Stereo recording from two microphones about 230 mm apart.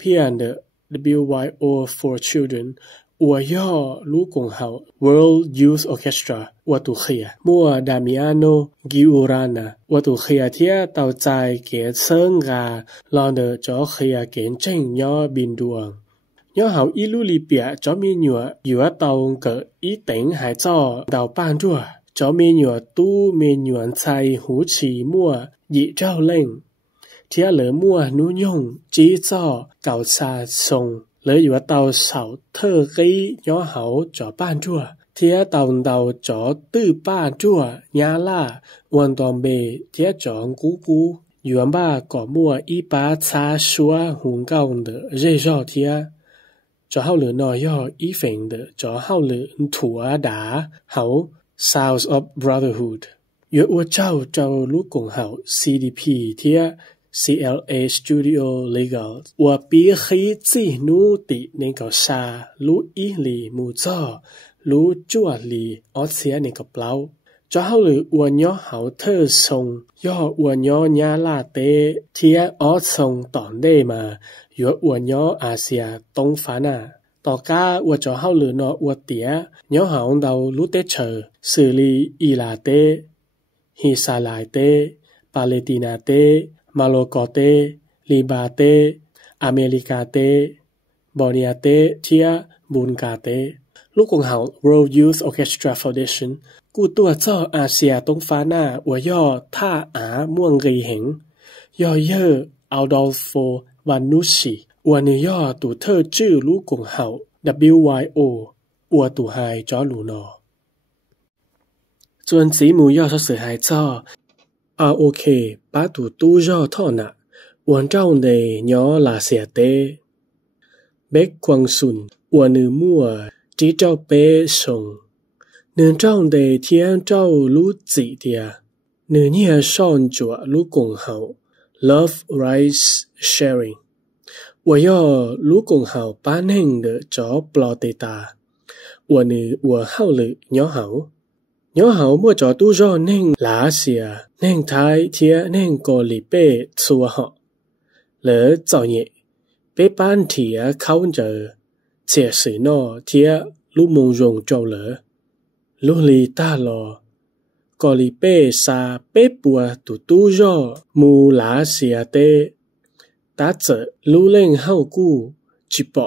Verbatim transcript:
骗的 W Y O for children 我要卢共好 World Youth Orchestra 我都黑啊莫达米亚诺 Giurana 我都黑啊贴到在给生啊让的就黑啊给正要变多nhớ hậu y lu li bia cho mi nhựa vừa tàu cỡ ý tỉnh hải cho đào ban đua cho mi nhựa tu mi nhựa chạy hú chỉ mua dị trao lên thia lỡ mua nu nhung chỉ cho cào xa sông lỡ vừa tàu sảo thơ cây nhớ hậu cho ban đua thia tàu tàu cho tư ban đua nhà la hoàn toàn bề thia chọn cú cú vừa ba có mua y ba xa xua hùng cao de dễ rõ thia cho hậu lửa nói yo ý phèn de cho hậu lửa thua đá hậu Sounds of Brotherhood 约我照照陆共好 C D P 贴 C L A Studio Legal 我比黑子努的那个沙陆伊里木照陆做里而且那个包cho hậu lửa我nhớ hậu thơ song yo我nhớ nhà la tế贴而上当地嘛约我nhớ Asia 东方啊ต่อก้าว่าจะเข้าหรือเนาะว่าเตี้ยเนาะหาเรารู้เตเชอสื่อลีอีลาเตฮิซาลายเตปาเลตินาเตมาโลโกเตลีบาเตอเมริกาเตบอเนียเตเทียบุนกาเตลูกของเขา World Youth Orchestra Foundation กูตัวเจ้าอาเซียตรงฟ้าหน้าว่าย่อท่าอาม่วงรีเหงย่อเย่ออัลดอลโฟวานุชิ我呢要读特制卢共好 W Y O 我读还找卢呢专辑目要说是还找 R O K 把读都绕套呢我找的鸟拉写的 Back 光顺我呢mua只找北送能找的天找卢子的能也上着卢共好 Love Rice Sharing我要卢共好班행的找布拉德达我呢我好了鸟好鸟好莫找都绕宁拉些宁台贴宁个里贝错好了造业被班贴靠着这是喏贴卢梦容走了卢里大了个里贝沙贝波都都绕木拉些的打着路人好故去报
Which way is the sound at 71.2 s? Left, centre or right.
Centre.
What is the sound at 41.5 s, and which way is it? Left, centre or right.
Speech, left.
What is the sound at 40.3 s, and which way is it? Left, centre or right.
Speech, left.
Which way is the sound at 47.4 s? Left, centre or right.
Left.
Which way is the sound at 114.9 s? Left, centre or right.
Centre.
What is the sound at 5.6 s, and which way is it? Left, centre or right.
Speech, centre.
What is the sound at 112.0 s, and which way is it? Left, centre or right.
Speech, left.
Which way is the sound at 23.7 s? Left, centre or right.
Centre.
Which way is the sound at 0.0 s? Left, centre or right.
Centre.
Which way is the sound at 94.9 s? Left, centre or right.
Left.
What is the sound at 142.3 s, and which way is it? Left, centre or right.
Speech, centre.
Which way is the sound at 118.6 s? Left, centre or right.
Centre.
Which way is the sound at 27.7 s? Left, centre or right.
Centre.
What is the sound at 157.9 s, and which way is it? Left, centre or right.
Speech, centre.